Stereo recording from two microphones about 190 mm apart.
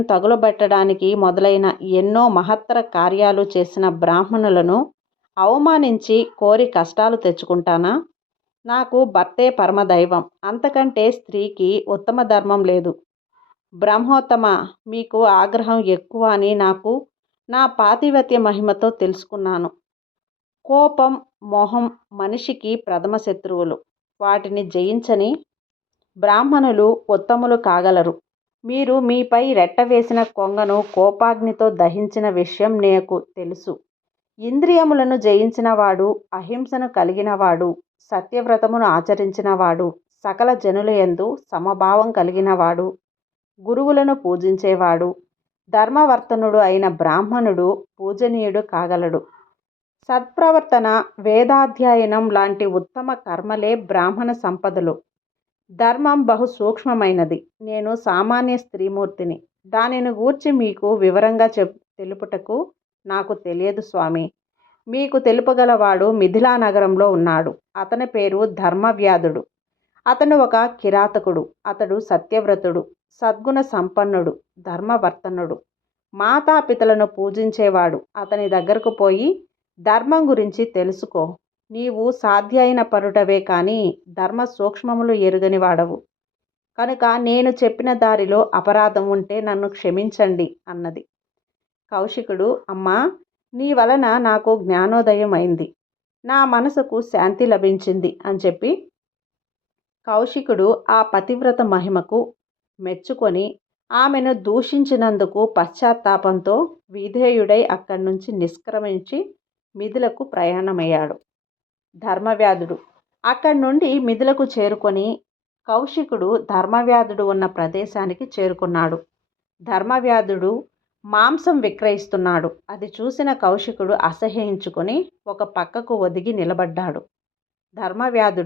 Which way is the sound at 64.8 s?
20° left (ahead or behind).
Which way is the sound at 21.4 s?
25° left (ahead or behind).